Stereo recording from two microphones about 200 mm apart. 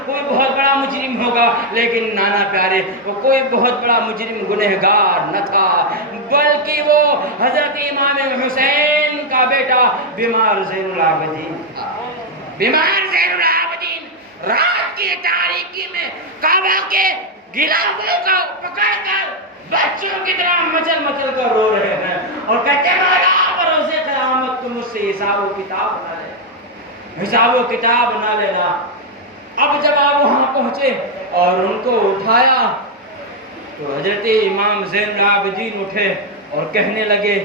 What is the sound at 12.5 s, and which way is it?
A man's voice, 50° right (ahead or behind).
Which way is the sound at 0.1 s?
45° right (ahead or behind).